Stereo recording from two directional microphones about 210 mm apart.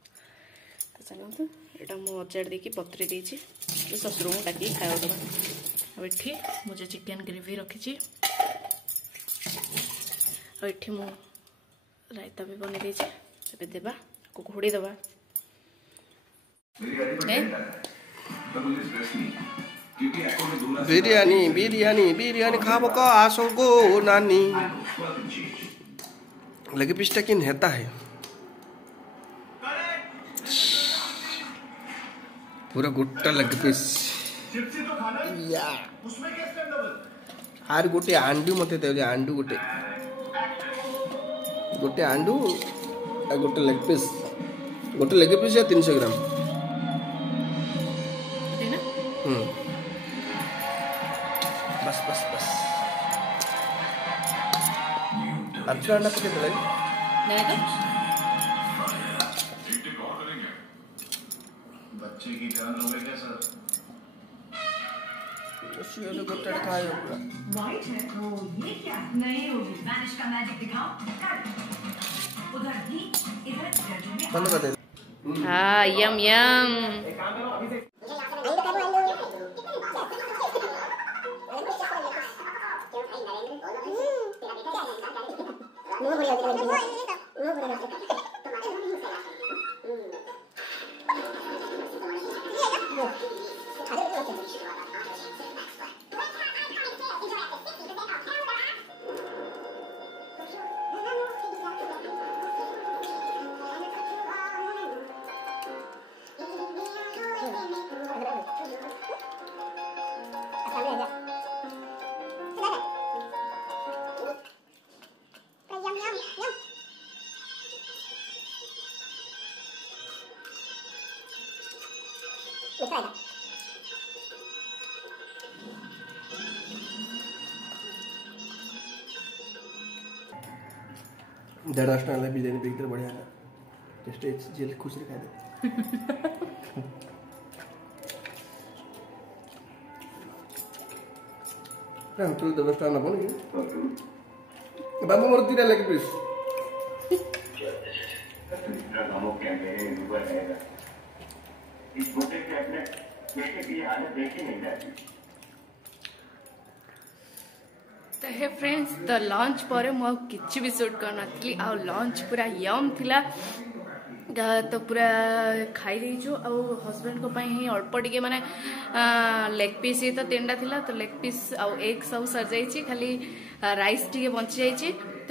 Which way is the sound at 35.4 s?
5° left (ahead or behind).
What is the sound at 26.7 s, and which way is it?
Speech, 5° left (ahead or behind).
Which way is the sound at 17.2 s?
45° right (ahead or behind).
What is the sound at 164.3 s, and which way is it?
A woman's voice, 5° right (ahead or behind).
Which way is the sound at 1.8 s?
Centre (ahead or behind).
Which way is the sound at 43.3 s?
25° left (ahead or behind).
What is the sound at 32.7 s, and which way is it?
A man's voice, centre (ahead or behind).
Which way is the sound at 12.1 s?
Centre (ahead or behind).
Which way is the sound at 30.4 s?
5° left (ahead or behind).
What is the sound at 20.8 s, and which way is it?
Speech, centre (ahead or behind).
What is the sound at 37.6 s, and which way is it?
Speech, centre (ahead or behind).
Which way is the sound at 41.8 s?
5° right (ahead or behind).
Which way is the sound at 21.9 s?
Centre (ahead or behind).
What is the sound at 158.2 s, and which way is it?
A woman's voice, centre (ahead or behind).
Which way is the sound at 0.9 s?
15° right (ahead or behind).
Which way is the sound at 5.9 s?
5° right (ahead or behind).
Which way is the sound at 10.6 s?
Centre (ahead or behind).